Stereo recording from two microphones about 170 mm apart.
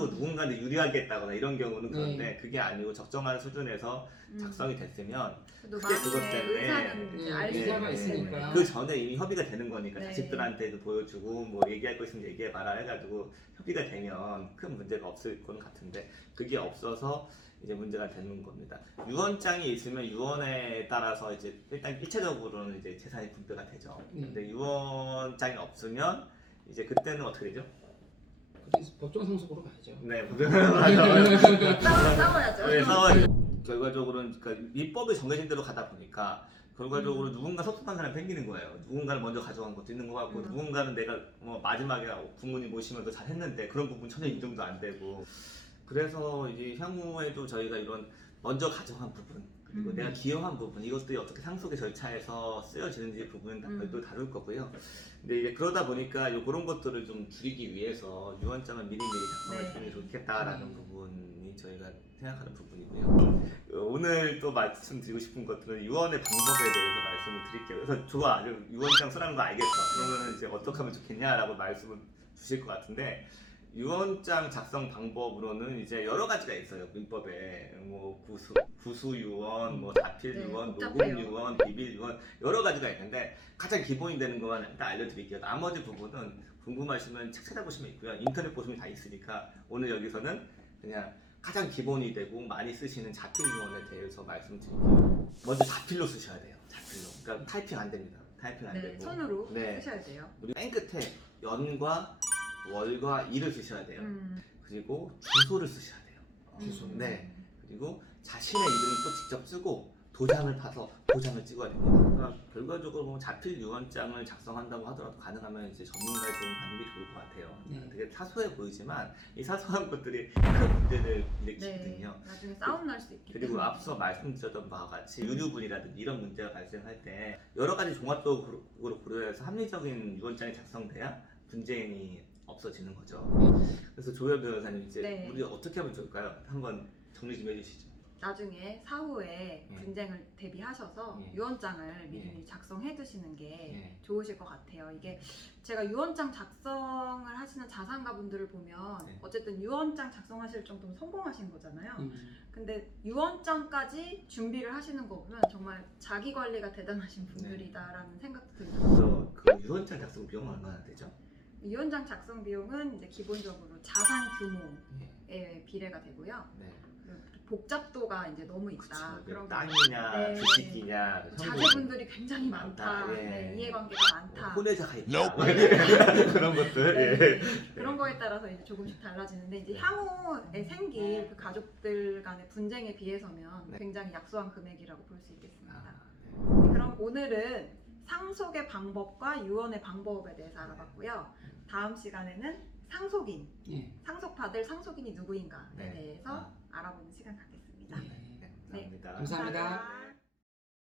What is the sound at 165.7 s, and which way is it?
A woman's voice, centre (ahead or behind).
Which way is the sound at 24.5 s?
20° left (ahead or behind).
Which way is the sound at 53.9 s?
20° left (ahead or behind).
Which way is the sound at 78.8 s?
15° left (ahead or behind).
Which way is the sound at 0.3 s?
15° left (ahead or behind).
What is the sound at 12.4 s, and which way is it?
A man's voice, 20° left (ahead or behind).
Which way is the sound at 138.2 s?
Centre (ahead or behind).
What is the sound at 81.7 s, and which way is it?
A man's voice, 20° left (ahead or behind).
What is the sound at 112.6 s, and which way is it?
Speech, 20° left (ahead or behind).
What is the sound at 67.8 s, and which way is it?
Speech, 15° left (ahead or behind).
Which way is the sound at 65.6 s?
20° left (ahead or behind).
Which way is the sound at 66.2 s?
Centre (ahead or behind).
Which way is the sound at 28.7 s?
Centre (ahead or behind).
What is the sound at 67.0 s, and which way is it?
Music, centre (ahead or behind).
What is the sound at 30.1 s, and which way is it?
A man's voice, 10° left (ahead or behind).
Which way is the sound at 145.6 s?
5° right (ahead or behind).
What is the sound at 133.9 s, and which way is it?
A man's voice, 20° left (ahead or behind).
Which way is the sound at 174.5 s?
20° left (ahead or behind).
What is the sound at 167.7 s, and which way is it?
A woman's voice, centre (ahead or behind).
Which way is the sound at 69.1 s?
20° left (ahead or behind).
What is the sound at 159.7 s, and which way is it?
Speech, 15° left (ahead or behind).